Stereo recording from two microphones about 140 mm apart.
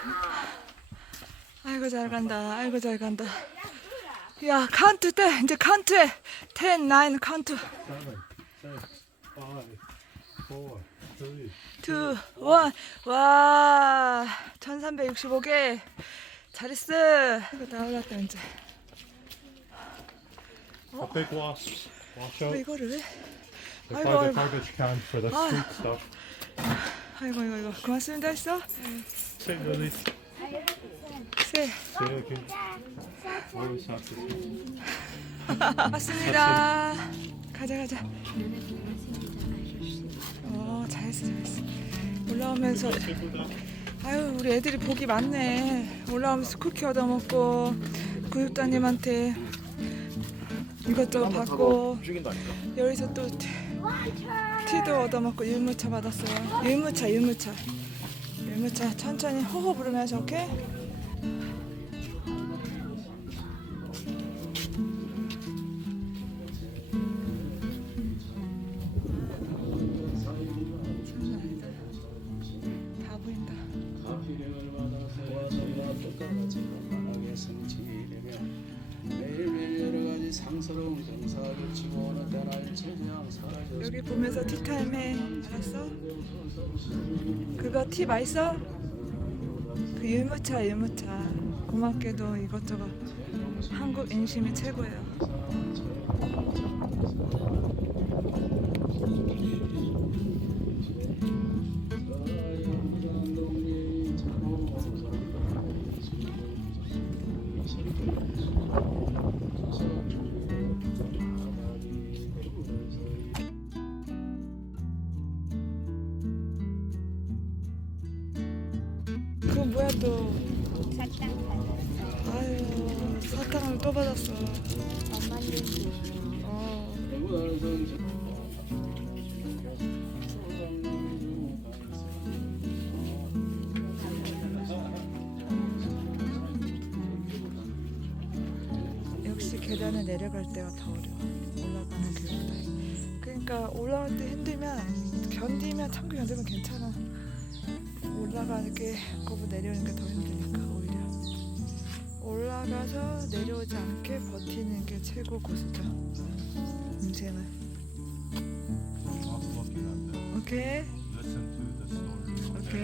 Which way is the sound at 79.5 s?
80° right.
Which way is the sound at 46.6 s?
10° left (ahead or behind).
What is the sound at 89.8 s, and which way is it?
Speech, centre (ahead or behind).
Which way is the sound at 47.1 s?
Centre (ahead or behind).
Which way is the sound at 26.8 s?
5° right (ahead or behind).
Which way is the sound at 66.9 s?
Centre (ahead or behind).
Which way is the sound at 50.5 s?
Centre (ahead or behind).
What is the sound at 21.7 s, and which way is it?
Speech, 65° left (ahead or behind).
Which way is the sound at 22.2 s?
90° left.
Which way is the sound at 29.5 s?
90° left.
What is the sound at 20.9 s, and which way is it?
Speech, 20° left (ahead or behind).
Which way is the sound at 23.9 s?
10° right (ahead or behind).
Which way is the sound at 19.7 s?
10° left (ahead or behind).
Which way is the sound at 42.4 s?
Centre (ahead or behind).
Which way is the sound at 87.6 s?
Centre (ahead or behind).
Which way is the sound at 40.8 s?
5° right (ahead or behind).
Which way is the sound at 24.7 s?
90° left.